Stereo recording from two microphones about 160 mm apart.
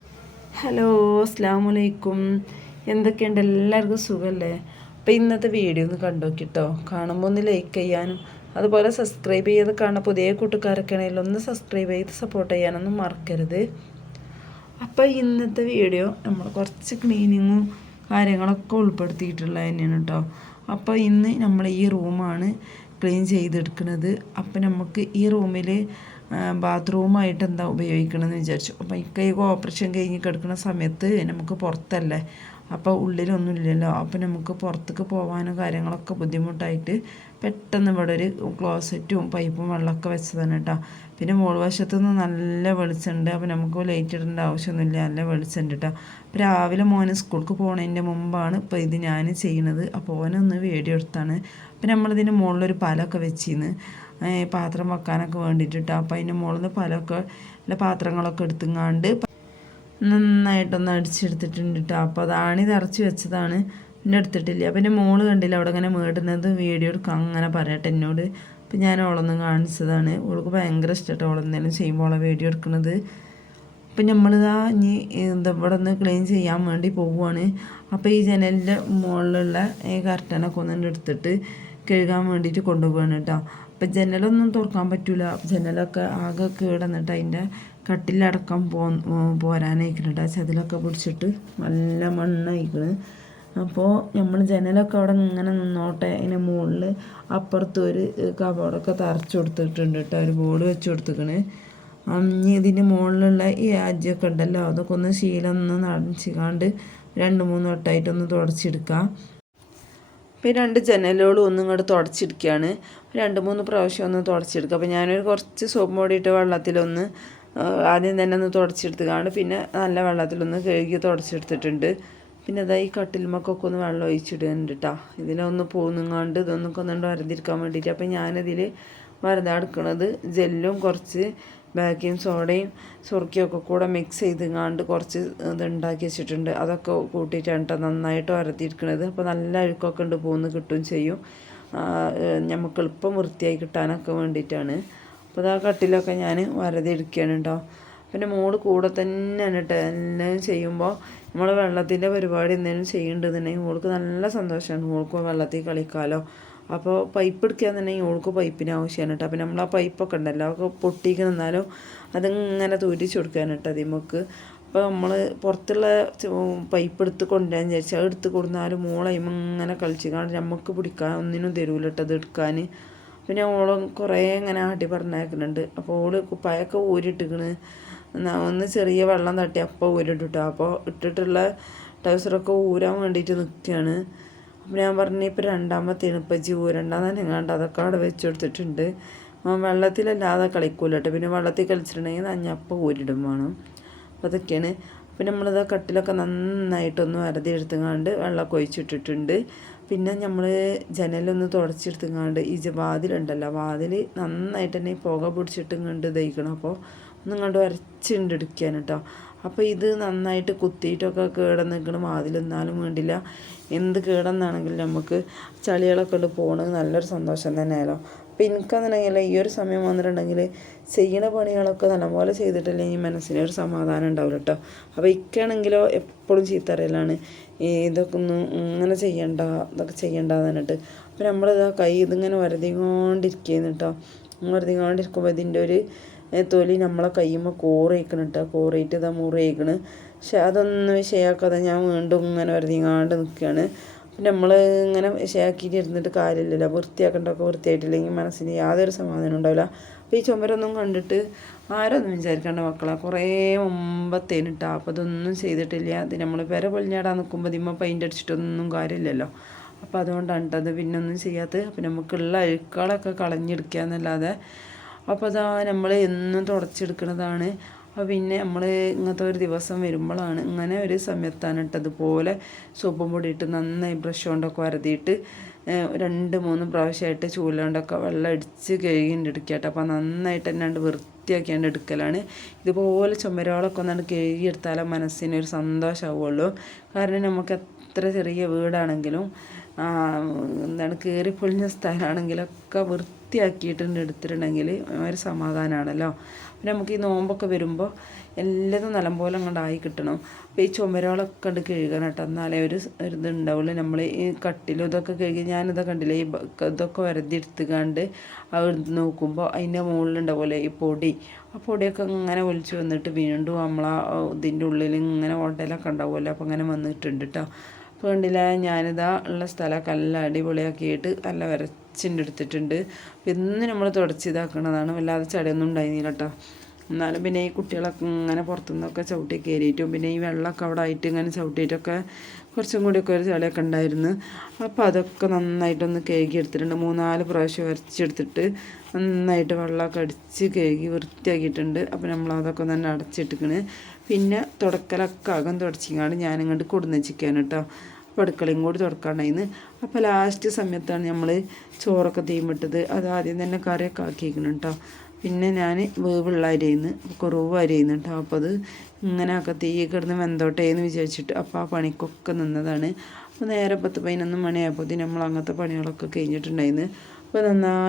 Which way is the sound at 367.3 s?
5° right (ahead or behind).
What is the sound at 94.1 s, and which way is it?
Speech, 10° left (ahead or behind).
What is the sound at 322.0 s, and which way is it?
Speech, centre (ahead or behind).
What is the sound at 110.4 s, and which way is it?
Speech, 5° left (ahead or behind).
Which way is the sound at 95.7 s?
5° left (ahead or behind).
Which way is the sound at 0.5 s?
15° left (ahead or behind).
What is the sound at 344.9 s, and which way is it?
A woman's voice, 5° left (ahead or behind).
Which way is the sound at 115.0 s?
5° left (ahead or behind).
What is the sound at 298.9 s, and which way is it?
A woman's voice, 15° left (ahead or behind).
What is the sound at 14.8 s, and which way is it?
A woman's voice, 15° left (ahead or behind).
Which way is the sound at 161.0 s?
5° left (ahead or behind).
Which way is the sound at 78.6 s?
Centre (ahead or behind).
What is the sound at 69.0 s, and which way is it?
Speech, 15° left (ahead or behind).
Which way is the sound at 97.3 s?
Centre (ahead or behind).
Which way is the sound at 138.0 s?
5° left (ahead or behind).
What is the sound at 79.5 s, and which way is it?
Speech, 10° left (ahead or behind).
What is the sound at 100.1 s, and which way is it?
Speech, 20° left (ahead or behind).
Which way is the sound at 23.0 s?
Centre (ahead or behind).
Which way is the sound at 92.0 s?
15° left (ahead or behind).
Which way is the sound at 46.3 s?
5° left (ahead or behind).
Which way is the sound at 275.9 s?
10° left (ahead or behind).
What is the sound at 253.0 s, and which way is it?
Speech, 10° left (ahead or behind).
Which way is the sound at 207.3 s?
10° left (ahead or behind).